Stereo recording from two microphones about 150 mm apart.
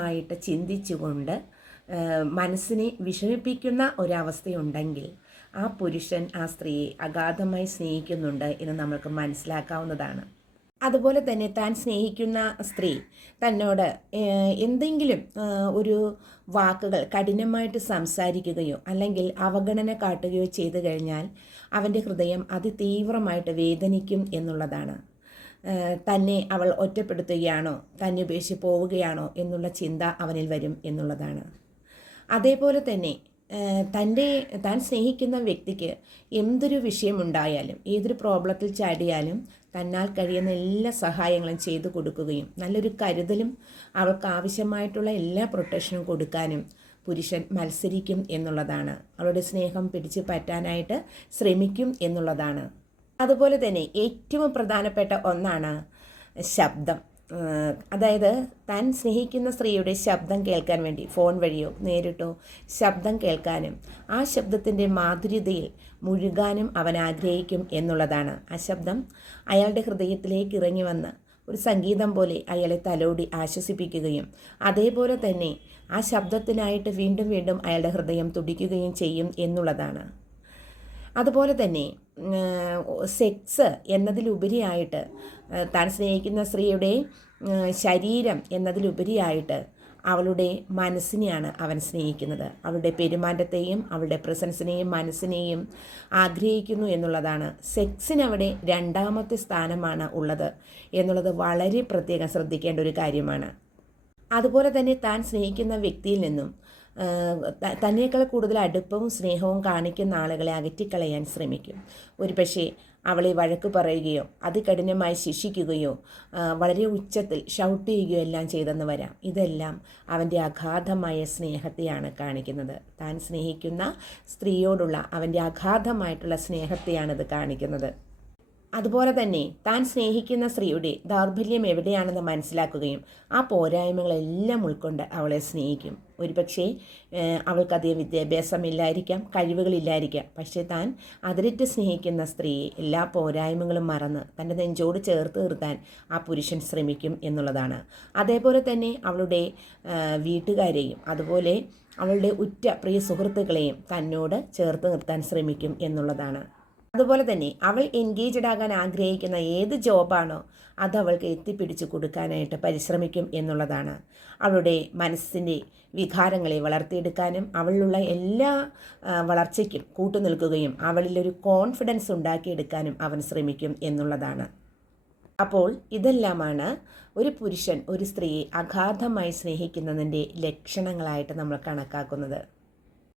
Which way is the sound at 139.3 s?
20° right (ahead or behind).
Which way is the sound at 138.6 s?
55° right (ahead or behind).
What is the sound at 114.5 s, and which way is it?
Speech, 20° right (ahead or behind).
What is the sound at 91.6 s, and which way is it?
A woman's voice, 20° right (ahead or behind).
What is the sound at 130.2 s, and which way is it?
Speech, 20° right (ahead or behind).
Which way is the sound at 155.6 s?
20° right (ahead or behind).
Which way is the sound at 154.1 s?
20° right (ahead or behind).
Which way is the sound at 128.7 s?
20° right (ahead or behind).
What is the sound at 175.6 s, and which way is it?
Speech, 20° right (ahead or behind).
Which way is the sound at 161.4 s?
45° right (ahead or behind).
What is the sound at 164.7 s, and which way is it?
Speech, 20° right (ahead or behind).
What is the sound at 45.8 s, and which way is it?
A woman's voice, 20° right (ahead or behind).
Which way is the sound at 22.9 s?
20° right (ahead or behind).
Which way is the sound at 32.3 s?
20° right (ahead or behind).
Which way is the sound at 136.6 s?
5° right (ahead or behind).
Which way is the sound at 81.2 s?
15° right (ahead or behind).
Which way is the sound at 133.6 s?
20° right (ahead or behind).